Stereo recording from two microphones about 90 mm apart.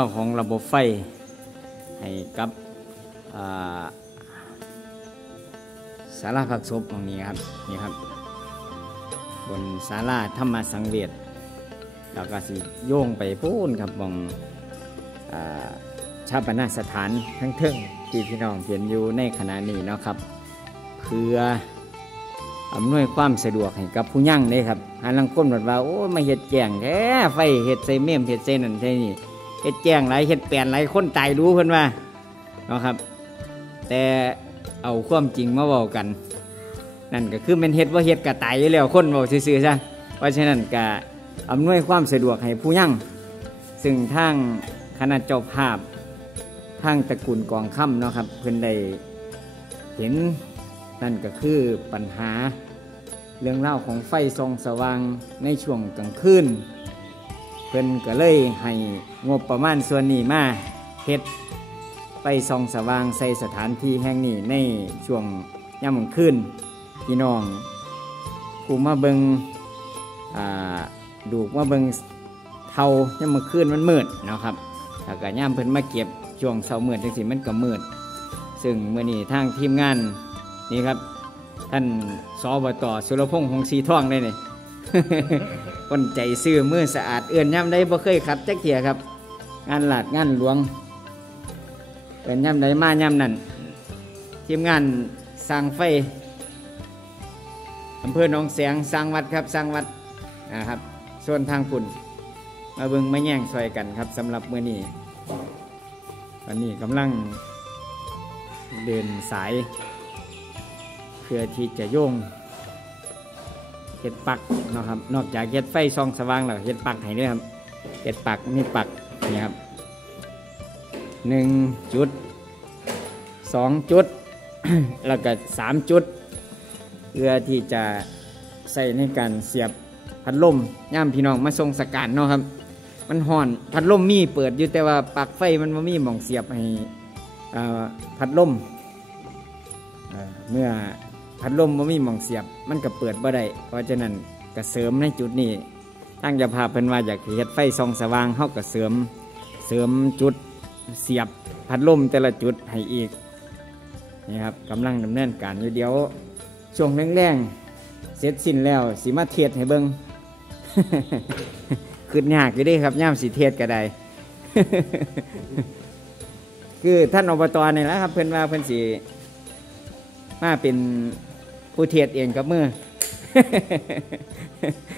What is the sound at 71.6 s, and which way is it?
Speech, 25° right (ahead or behind).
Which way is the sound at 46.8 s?
30° right (ahead or behind).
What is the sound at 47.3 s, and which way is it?
Speech, 40° right (ahead or behind).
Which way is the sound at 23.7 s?
25° right (ahead or behind).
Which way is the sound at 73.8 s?
15° right (ahead or behind).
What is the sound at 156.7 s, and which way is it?
Speech, 40° right (ahead or behind).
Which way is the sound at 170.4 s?
15° right (ahead or behind).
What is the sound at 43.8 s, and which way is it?
Speech, 20° right (ahead or behind).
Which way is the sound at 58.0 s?
35° right (ahead or behind).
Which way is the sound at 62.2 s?
30° right (ahead or behind).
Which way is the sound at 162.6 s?
10° right (ahead or behind).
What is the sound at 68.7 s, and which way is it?
Speech, 20° right (ahead or behind).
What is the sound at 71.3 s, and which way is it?
Speech, 10° right (ahead or behind).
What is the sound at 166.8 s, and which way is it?
Speech, 40° right (ahead or behind).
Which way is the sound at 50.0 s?
35° right (ahead or behind).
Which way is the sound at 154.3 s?
25° right (ahead or behind).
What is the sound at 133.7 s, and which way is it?
A man's voice, 15° right (ahead or behind).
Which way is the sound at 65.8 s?
25° right (ahead or behind).